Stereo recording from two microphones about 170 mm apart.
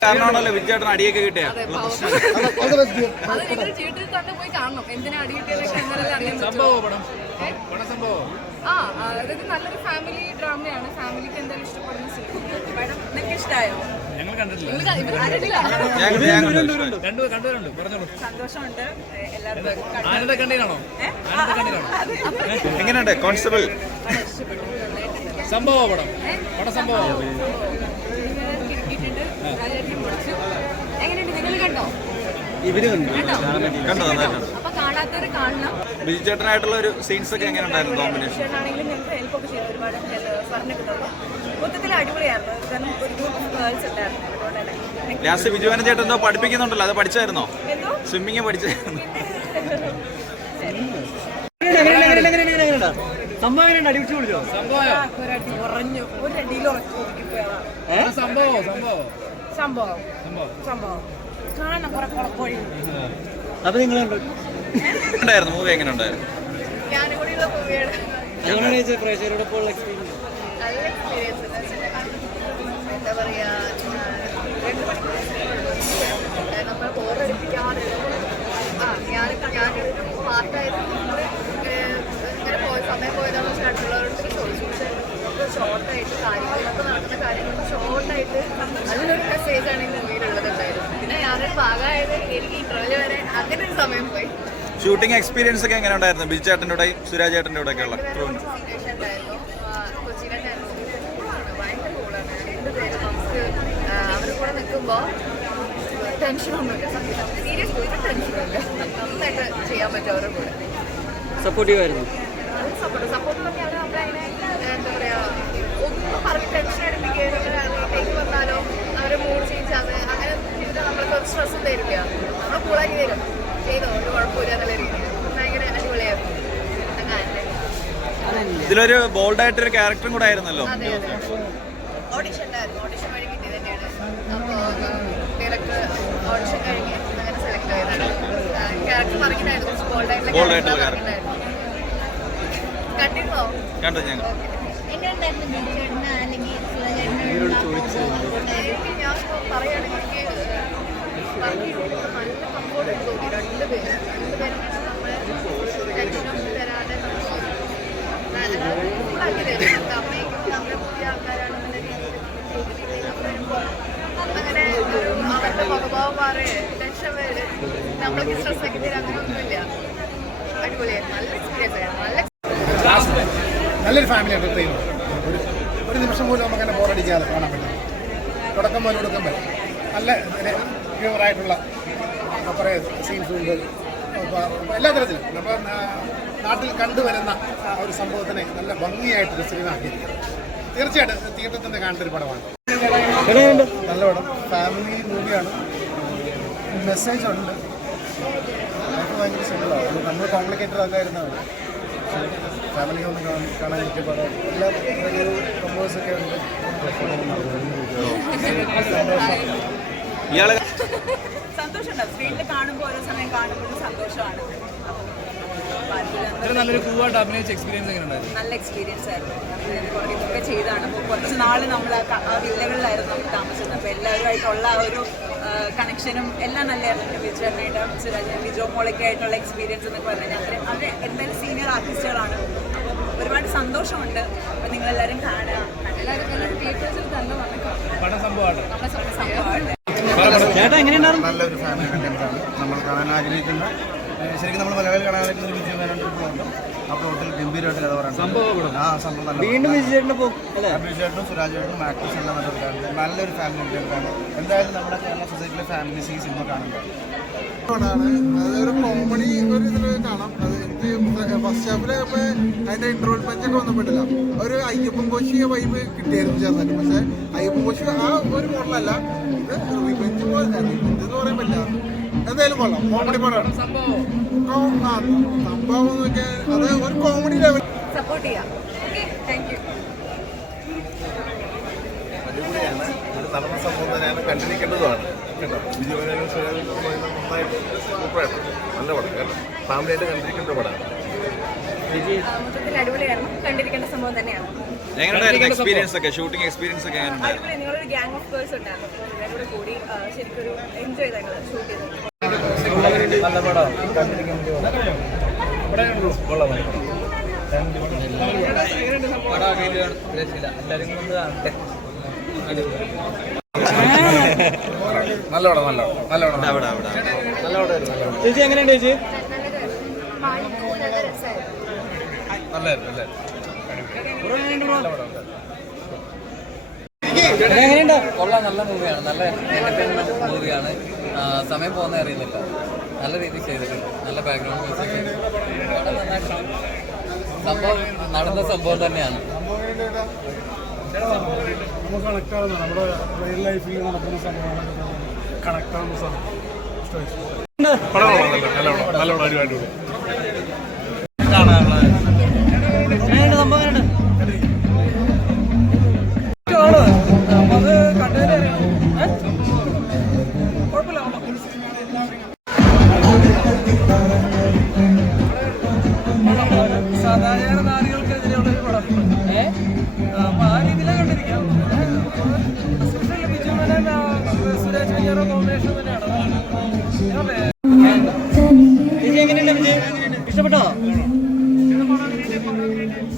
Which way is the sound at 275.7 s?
5° right (ahead or behind).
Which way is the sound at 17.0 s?
55° left (ahead or behind).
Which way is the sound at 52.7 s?
35° right (ahead or behind).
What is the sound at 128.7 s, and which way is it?
Speech, 10° right (ahead or behind).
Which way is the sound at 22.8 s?
5° right (ahead or behind).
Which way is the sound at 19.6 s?
55° left (ahead or behind).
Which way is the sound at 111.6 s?
55° right (ahead or behind).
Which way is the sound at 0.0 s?
Centre (ahead or behind).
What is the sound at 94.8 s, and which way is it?
A man's voice, 15° right (ahead or behind).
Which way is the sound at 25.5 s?
50° left (ahead or behind).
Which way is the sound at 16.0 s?
5° right (ahead or behind).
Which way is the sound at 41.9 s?
10° right (ahead or behind).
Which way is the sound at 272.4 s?
10° right (ahead or behind).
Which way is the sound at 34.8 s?
15° right (ahead or behind).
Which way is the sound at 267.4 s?
5° right (ahead or behind).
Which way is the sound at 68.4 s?
60° right (ahead or behind).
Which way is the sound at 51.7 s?
80° right.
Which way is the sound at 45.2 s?
5° right (ahead or behind).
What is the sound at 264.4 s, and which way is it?
Music, 5° right (ahead or behind).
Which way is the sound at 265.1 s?
10° right (ahead or behind).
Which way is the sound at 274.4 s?
10° right (ahead or behind).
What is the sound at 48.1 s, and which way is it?
A man's voice, 5° right (ahead or behind).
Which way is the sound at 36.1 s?
10° right (ahead or behind).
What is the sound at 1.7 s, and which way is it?
Speech, 5° right (ahead or behind).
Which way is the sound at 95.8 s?
15° right (ahead or behind).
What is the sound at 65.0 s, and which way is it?
Speech, 5° right (ahead or behind).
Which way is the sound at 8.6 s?
10° right (ahead or behind).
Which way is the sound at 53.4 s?
50° right (ahead or behind).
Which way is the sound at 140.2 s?
10° right (ahead or behind).